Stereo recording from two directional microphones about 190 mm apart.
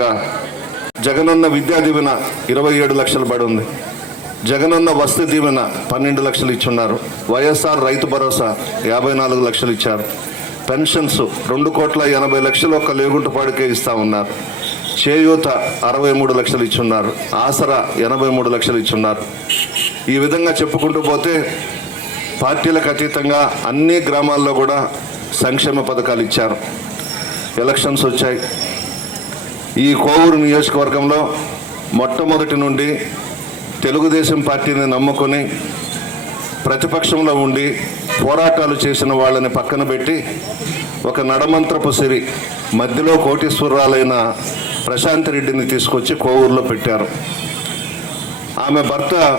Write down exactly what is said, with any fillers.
జగనన్న విద్యా దీవెన ఇరవై ఏడు లక్షలు పడి ఉంది. జగనన్న వసతి దీవెన పన్నెండు లక్షలు ఇచ్చున్నారు. వైఎస్ఆర్ రైతు భరోసా యాభై నాలుగు లక్షలు ఇచ్చారు. పెన్షన్స్ రెండు కోట్ల ఎనభై లక్షలు ఒక లేగుంటపాడికే ఇస్తా ఉన్నారు. చేయూత అరవై మూడు లక్షలు ఇచ్చున్నారు. ఆసరా ఎనభై మూడు లక్షలు ఇచ్చున్నారు. ఈ విధంగా చెప్పుకుంటూ పోతే పార్టీలకు అతీతంగా అన్ని గ్రామాల్లో కూడా సంక్షేమ పథకాలు ఇచ్చారు. ఎలక్షన్స్ వచ్చాయి. ఈ కోవూరు నియోజకవర్గంలో మొట్టమొదటి నుండి తెలుగుదేశం పార్టీని నమ్ముకొని ప్రతిపక్షంలో ఉండి పోరాటాలు చేసిన వాళ్ళని పక్కన పెట్టి ఒక నడమంత్రపు సిరి మధ్యలో కోటీశ్వరాలైన ప్రశాంత్ రెడ్డిని తీసుకొచ్చి కోవూరులో పెట్టారు. ఆమె భర్త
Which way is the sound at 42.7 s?
35° right (ahead or behind).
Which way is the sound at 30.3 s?
35° right (ahead or behind).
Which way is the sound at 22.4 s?
30° right (ahead or behind).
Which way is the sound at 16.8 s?
30° right (ahead or behind).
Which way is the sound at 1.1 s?
40° right (ahead or behind).